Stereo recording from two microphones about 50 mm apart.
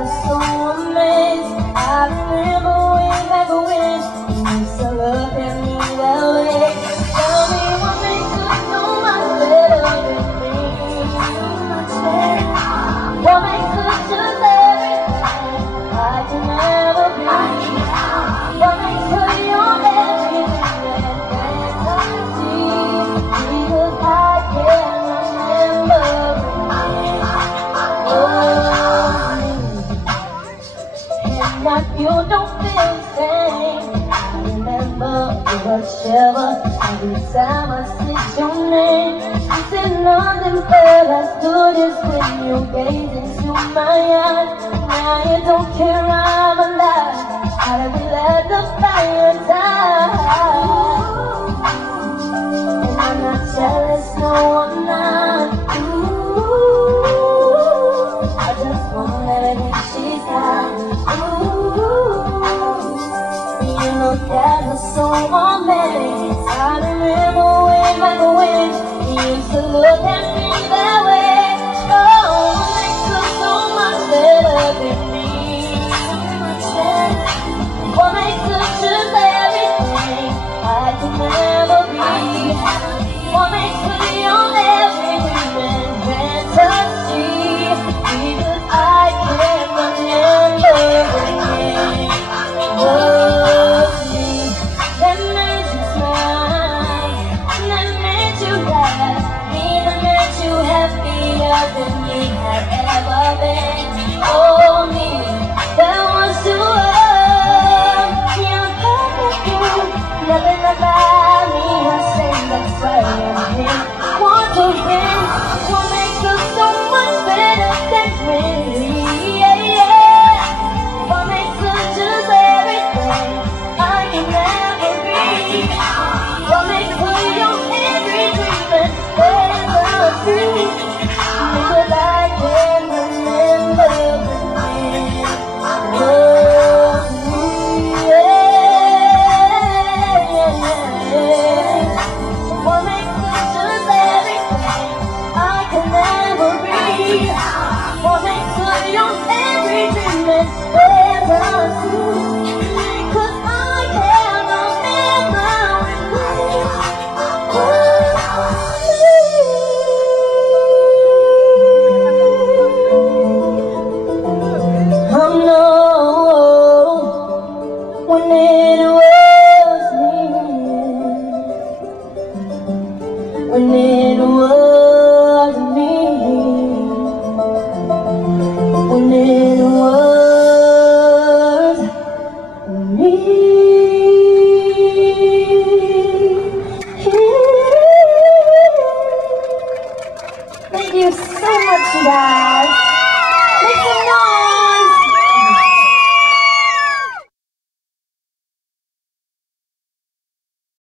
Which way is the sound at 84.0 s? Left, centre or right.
Right.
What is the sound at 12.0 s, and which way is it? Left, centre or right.
Music, right.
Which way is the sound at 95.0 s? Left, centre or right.
Right.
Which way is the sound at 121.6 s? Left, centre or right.
Right.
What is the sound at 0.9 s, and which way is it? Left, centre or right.
Music, centre.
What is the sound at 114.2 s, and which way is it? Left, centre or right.
Music, right.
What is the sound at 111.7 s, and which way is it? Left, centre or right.
Music, right.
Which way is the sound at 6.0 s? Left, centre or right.
Centre.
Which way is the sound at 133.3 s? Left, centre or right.
Centre.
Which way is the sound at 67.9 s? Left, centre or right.
Right.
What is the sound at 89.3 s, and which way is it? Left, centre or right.
Music, right.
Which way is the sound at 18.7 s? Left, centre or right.
Right.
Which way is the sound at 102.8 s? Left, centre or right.
Right.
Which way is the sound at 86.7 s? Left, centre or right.
Right.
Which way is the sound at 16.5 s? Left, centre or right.
Right.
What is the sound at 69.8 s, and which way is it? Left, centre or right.
Music, right.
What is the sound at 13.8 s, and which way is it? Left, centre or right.
Music, right.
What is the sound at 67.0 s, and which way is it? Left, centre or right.
Music, centre.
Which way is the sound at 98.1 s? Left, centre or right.
Right.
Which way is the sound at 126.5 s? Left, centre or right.
Right.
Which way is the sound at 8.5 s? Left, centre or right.
Right.